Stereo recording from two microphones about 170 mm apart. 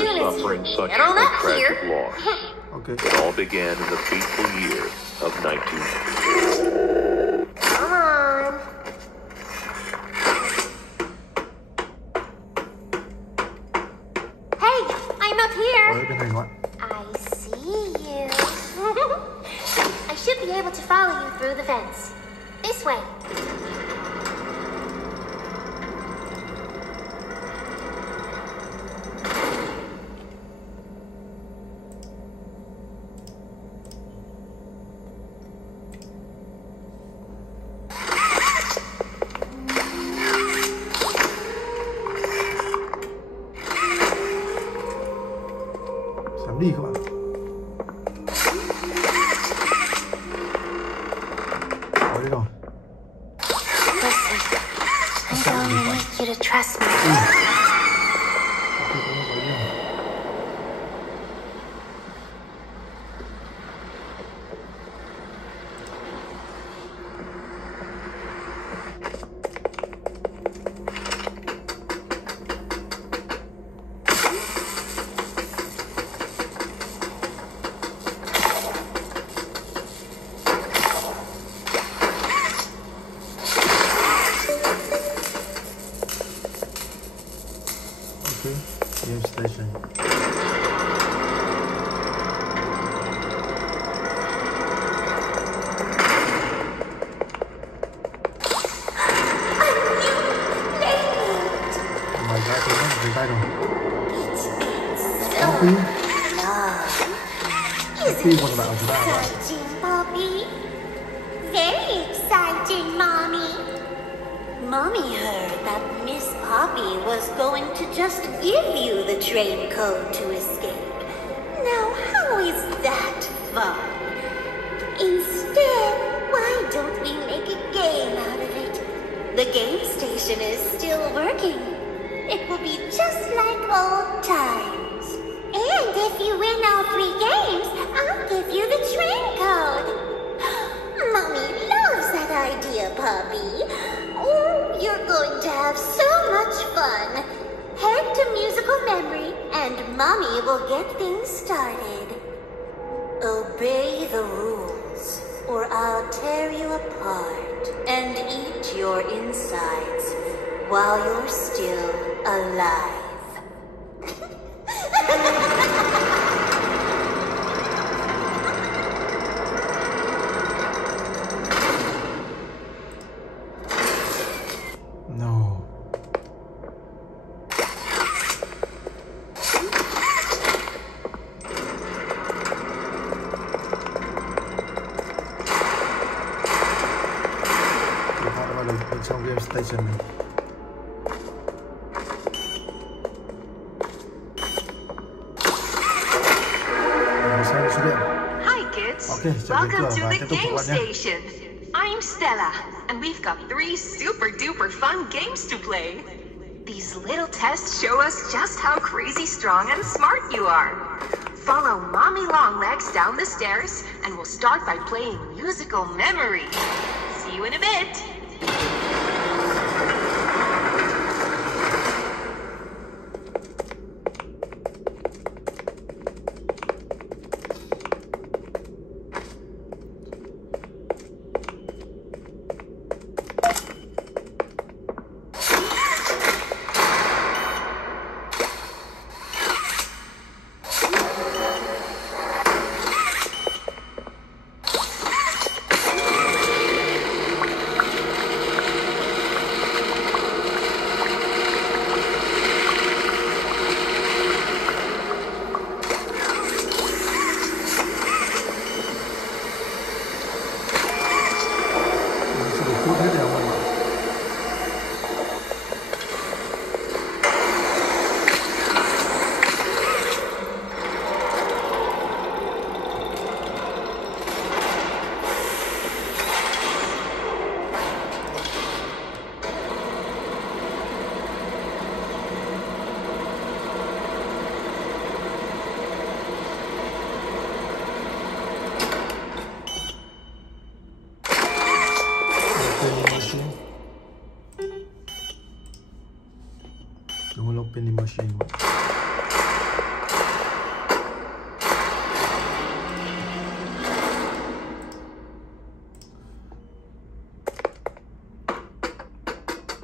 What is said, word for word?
suffering such a tragic loss. Okay. It all began in the fateful year of nineteen. Come on. Hey, I'm up here. I see you. I should be able to follow you through the fence. This way. Đi các bạn. Ở đây rồi. Listen, I only need you to trust me. Game station. Oh my god, tôi mất cái tay rồi. Poppy. Poppy quần bảo chúng ta là Poppy. Very exciting, Mommy. Mommy heard that Miss Poppy was going to just give you the train code to escape. Now, how is that fun? Instead, why don't we make a game out of it? The game station is still working. It will be just like old times. And if you win all three games, I'll give you the train code. Mommy loves that idea, Poppy. Oh, you're going to have so much fun. Head to musical memory, and Mommy will get things started. Obey the rules, or I'll tear you apart and eat your insides while you're still alive. No. Bên trong game station này. Hi kids. Okay, welcome to the game station. I'm Stella, and we've got three super duper fun games to play. These little tests show us just how crazy strong and smart you are. Follow Mommy Longlegs down the stairs, and we'll start by playing Musical Memory. See you in a bit. Vending machine.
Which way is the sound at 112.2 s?
5° right (ahead or behind).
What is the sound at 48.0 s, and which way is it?
Music, centre (ahead or behind).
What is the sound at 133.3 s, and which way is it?
Speech, 5° right (ahead or behind).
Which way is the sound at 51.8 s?
10° right (ahead or behind).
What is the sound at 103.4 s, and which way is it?
Train, 5° left (ahead or behind).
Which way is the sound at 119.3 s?
5° right (ahead or behind).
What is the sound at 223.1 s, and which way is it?
Computer keyboard, centre (ahead or behind).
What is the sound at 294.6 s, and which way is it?
Ringtone, 5° right (ahead or behind).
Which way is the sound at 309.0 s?
5° right (ahead or behind).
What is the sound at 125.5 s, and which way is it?
Speech, centre (ahead or behind).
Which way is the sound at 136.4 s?
5° right (ahead or behind).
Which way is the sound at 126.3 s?
Centre (ahead or behind).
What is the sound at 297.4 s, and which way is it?
Smoke detector, 20° left (ahead or behind).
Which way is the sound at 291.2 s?
Centre (ahead or behind).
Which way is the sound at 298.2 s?
Centre (ahead or behind).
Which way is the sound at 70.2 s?
5° right (ahead or behind).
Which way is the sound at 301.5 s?
Centre (ahead or behind).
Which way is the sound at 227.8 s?
Centre (ahead or behind).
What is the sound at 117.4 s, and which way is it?
A woman's voice, 5° right (ahead or behind).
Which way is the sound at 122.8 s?
Centre (ahead or behind).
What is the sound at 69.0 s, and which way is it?
Music, centre (ahead or behind).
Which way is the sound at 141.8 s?
5° right (ahead or behind).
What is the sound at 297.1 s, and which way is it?
Alarm, centre (ahead or behind).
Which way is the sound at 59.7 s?
Centre (ahead or behind).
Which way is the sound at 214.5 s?
Centre (ahead or behind).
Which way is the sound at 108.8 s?
35° left (ahead or behind).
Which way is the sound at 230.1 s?
Centre (ahead or behind).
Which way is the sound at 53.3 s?
Centre (ahead or behind).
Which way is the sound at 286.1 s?
Centre (ahead or behind).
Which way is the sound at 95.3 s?
5° right (ahead or behind).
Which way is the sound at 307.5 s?
Centre (ahead or behind).